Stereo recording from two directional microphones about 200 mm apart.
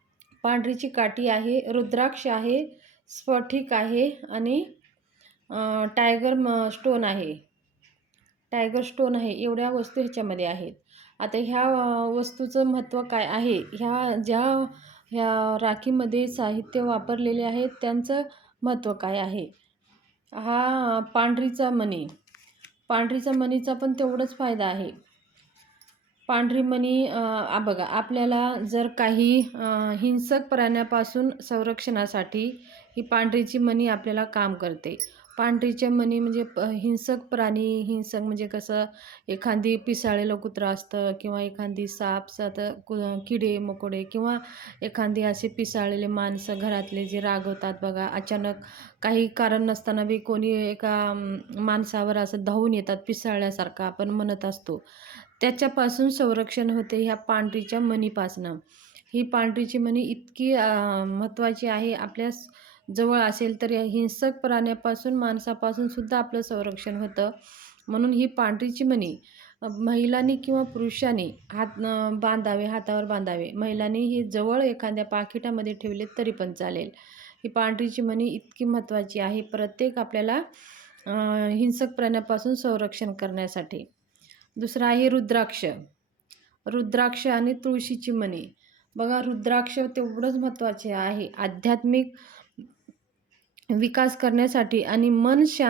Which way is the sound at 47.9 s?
50° right (ahead or behind).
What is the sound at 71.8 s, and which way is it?
Speech, 45° right (ahead or behind).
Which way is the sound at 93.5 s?
45° right (ahead or behind).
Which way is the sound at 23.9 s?
25° right (ahead or behind).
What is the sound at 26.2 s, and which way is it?
A woman's voice, 30° right (ahead or behind).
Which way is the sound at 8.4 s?
35° right (ahead or behind).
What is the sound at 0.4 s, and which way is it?
A woman's voice, 35° right (ahead or behind).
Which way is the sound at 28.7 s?
35° right (ahead or behind).